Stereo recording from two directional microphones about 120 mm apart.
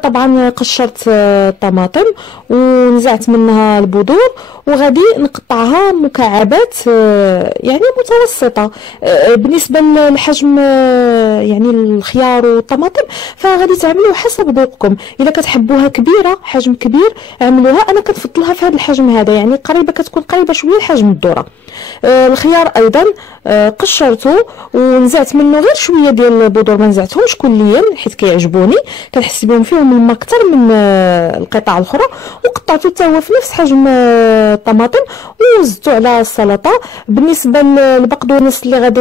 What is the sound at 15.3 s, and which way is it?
Speech, 40° left (ahead or behind).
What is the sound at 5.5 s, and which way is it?
Speech, 35° left (ahead or behind).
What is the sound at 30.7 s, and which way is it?
Speech, 25° left (ahead or behind).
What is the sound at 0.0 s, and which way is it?
Speech, 35° left (ahead or behind).